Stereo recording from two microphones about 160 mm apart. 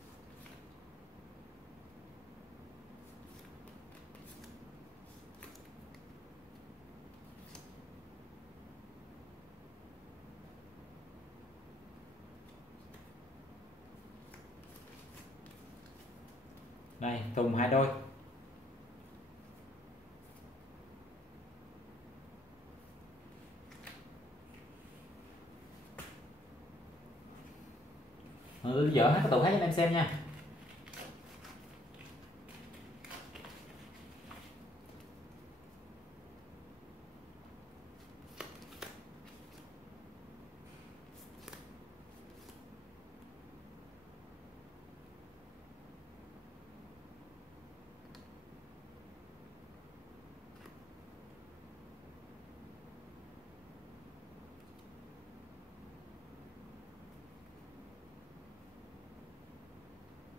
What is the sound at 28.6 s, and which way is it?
Speech, 30° left (ahead or behind).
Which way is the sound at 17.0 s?
45° left (ahead or behind).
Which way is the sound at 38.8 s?
5° right (ahead or behind).